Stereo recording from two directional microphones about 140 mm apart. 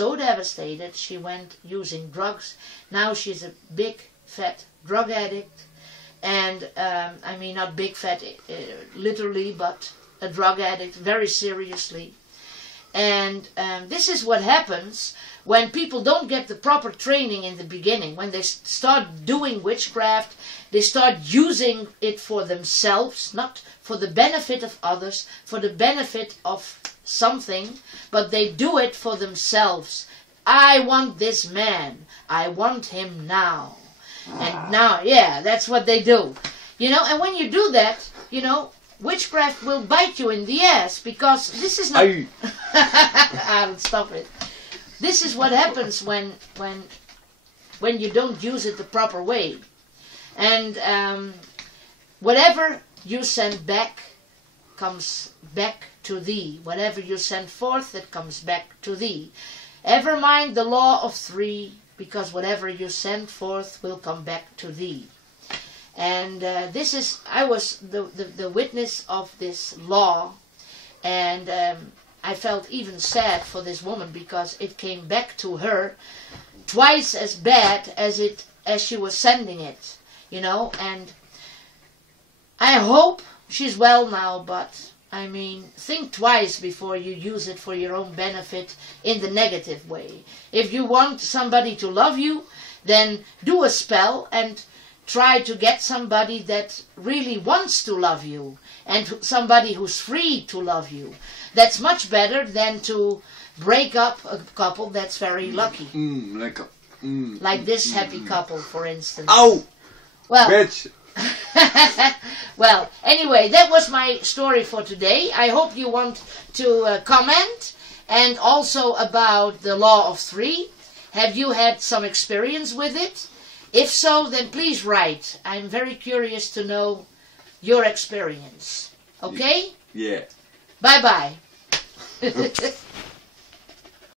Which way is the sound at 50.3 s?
15° right (ahead or behind).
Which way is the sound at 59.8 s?
20° right (ahead or behind).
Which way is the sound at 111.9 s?
20° right (ahead or behind).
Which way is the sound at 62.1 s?
20° right (ahead or behind).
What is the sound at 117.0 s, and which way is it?
A woman's voice, 20° right (ahead or behind).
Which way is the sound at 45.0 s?
15° right (ahead or behind).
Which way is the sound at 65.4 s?
20° right (ahead or behind).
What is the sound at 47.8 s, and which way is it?
Speech, 20° right (ahead or behind).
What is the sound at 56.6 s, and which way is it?
Speech, 15° right (ahead or behind).